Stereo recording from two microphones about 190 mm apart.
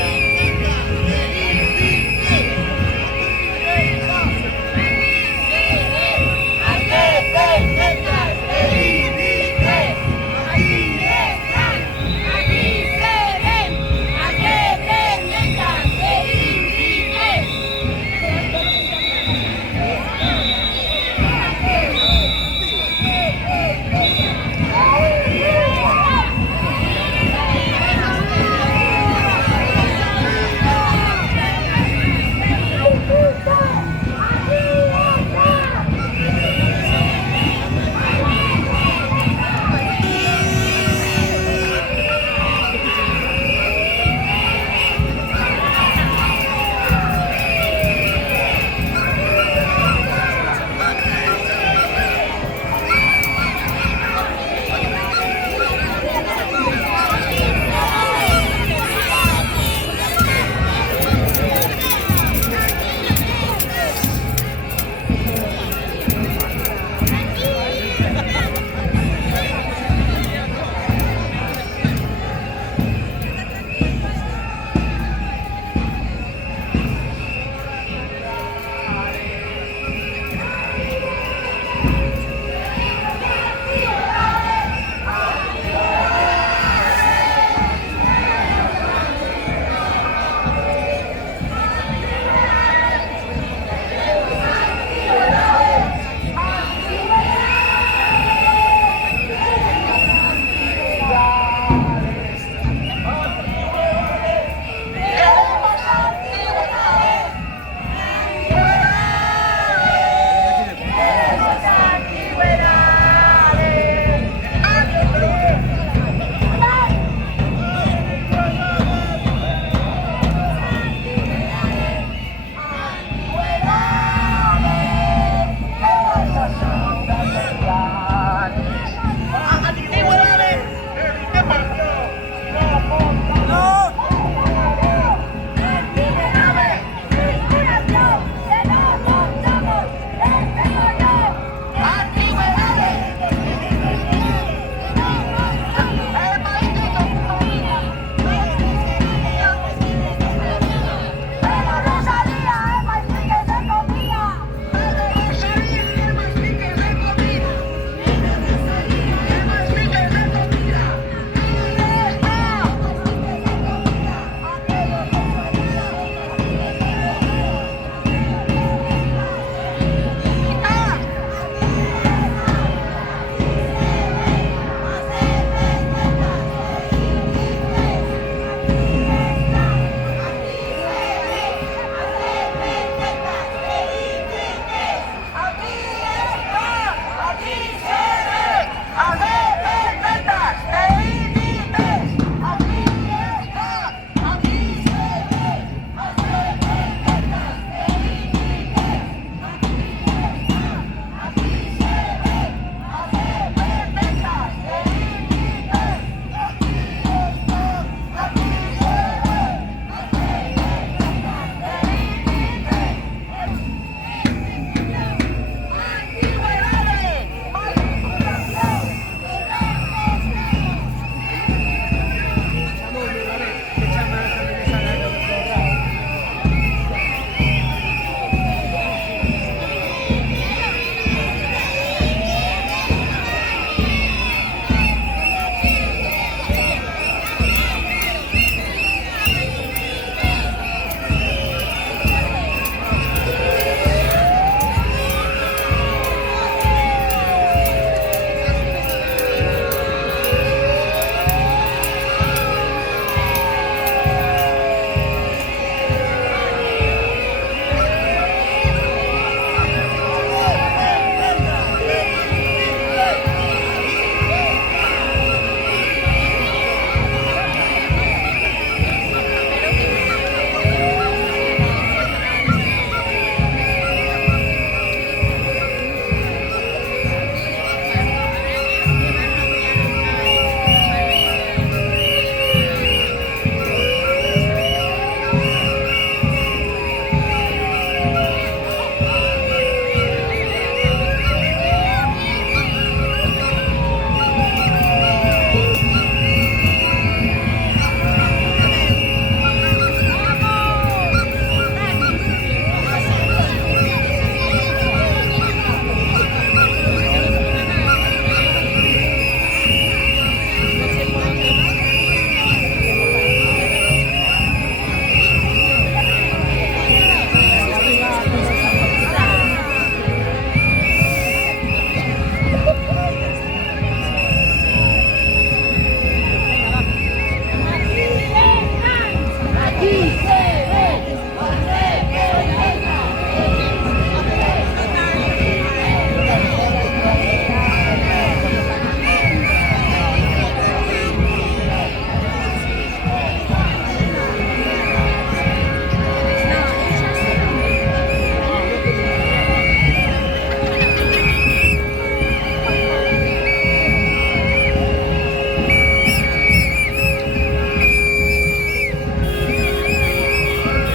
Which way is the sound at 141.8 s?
25° right (ahead or behind).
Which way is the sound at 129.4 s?
30° right (ahead or behind).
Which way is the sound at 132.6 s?
45° right (ahead or behind).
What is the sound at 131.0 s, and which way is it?
Vehicle, 45° right (ahead or behind).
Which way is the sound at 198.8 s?
35° right (ahead or behind).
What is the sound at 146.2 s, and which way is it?
Music, 20° right (ahead or behind).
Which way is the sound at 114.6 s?
55° right (ahead or behind).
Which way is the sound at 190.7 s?
15° right (ahead or behind).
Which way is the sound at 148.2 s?
35° right (ahead or behind).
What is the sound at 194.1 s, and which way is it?
Music, 35° right (ahead or behind).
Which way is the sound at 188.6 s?
Centre (ahead or behind).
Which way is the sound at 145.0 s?
15° right (ahead or behind).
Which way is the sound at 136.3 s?
45° right (ahead or behind).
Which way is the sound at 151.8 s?
5° right (ahead or behind).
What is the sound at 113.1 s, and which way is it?
Sheep, 50° right (ahead or behind).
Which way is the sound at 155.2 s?
65° left (ahead or behind).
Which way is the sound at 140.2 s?
45° right (ahead or behind).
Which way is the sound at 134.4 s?
45° right (ahead or behind).